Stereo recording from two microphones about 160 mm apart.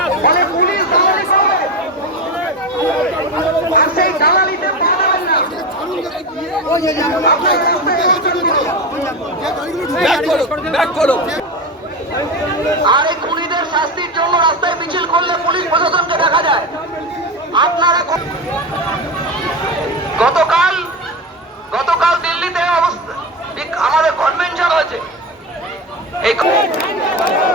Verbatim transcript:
আর এই খুনিদের শাস্তির জন্য রাস্তায় মিছিল করলে পুলিশ প্রশাসনকে দেখা যায়। আপনারা গতকাল গতকাল দিল্লিতে আমাদের কনভেনশন হয়েছে।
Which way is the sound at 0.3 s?
65° left (ahead or behind).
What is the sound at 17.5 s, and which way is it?
Chatter, 30° right (ahead or behind).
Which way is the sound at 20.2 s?
5° right (ahead or behind).